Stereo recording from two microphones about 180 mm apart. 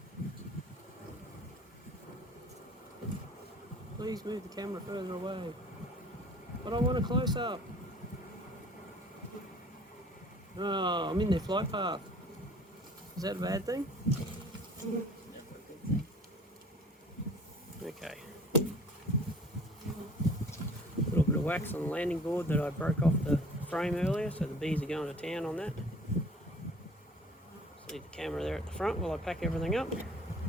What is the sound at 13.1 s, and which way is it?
Speech, 20° right (ahead or behind).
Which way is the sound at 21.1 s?
10° left (ahead or behind).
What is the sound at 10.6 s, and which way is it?
Speech, 25° right (ahead or behind).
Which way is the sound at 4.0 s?
20° right (ahead or behind).